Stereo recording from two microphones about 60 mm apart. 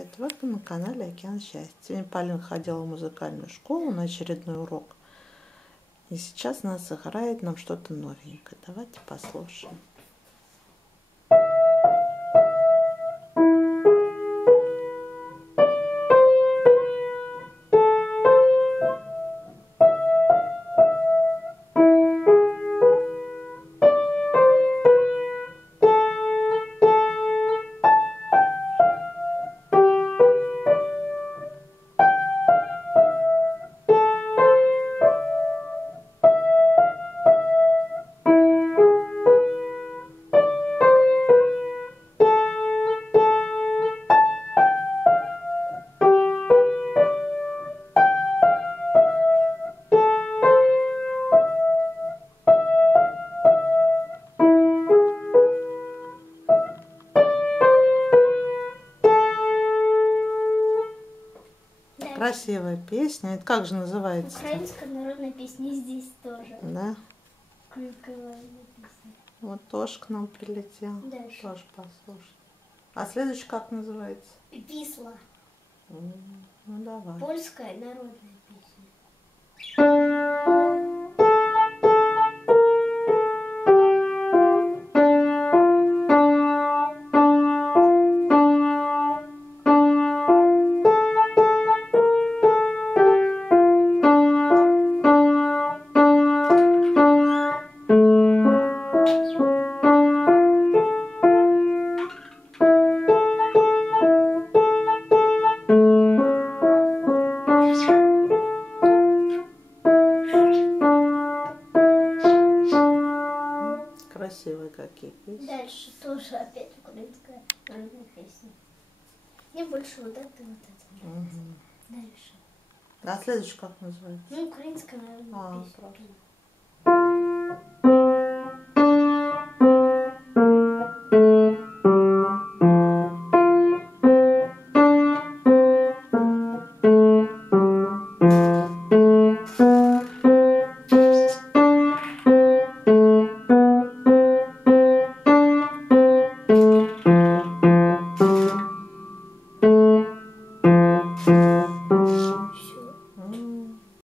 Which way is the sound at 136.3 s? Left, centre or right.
Left.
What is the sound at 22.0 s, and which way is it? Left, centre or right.
Music, centre.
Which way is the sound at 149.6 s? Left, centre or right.
Centre.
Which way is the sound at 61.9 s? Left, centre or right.
Centre.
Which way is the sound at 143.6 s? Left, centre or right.
Centre.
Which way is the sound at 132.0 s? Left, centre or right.
Centre.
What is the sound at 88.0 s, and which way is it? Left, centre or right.
Music, centre.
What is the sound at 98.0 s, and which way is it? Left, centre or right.
Music, centre.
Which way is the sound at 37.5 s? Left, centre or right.
Left.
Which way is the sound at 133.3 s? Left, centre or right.
Centre.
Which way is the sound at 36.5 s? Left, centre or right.
Left.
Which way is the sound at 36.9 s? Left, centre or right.
Centre.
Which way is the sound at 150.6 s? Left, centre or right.
Centre.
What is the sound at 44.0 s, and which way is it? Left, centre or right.
Music, centre.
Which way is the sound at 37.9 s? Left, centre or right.
Centre.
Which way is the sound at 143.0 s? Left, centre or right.
Centre.